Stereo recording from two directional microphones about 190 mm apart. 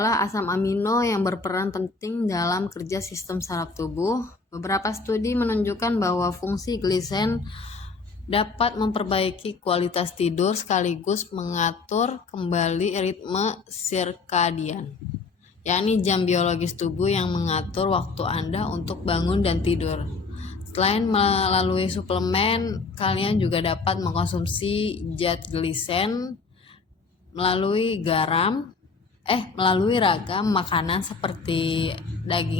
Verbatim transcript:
adalah asam amino yang berperan penting dalam kerja sistem saraf tubuh. Beberapa studi menunjukkan bahwa fungsi glisen dapat memperbaiki kualitas tidur sekaligus mengatur kembali ritme sirkadian, yakni jam biologis tubuh yang mengatur waktu Anda untuk bangun dan tidur. Selain melalui suplemen, kalian juga dapat mengkonsumsi zat glisen melalui garam, eh melalui ragam makanan seperti daging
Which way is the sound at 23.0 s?
30° left (ahead or behind).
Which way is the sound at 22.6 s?
20° left (ahead or behind).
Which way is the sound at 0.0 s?
15° left (ahead or behind).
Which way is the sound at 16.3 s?
35° left (ahead or behind).